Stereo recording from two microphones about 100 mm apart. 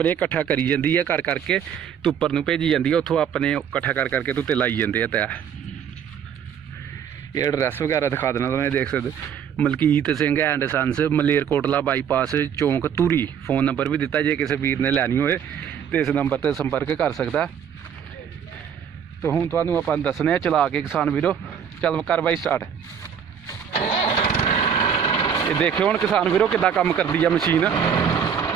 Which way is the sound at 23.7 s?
85° left.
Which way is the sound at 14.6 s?
25° left (ahead or behind).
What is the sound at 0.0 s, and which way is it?
Speech, 15° left (ahead or behind).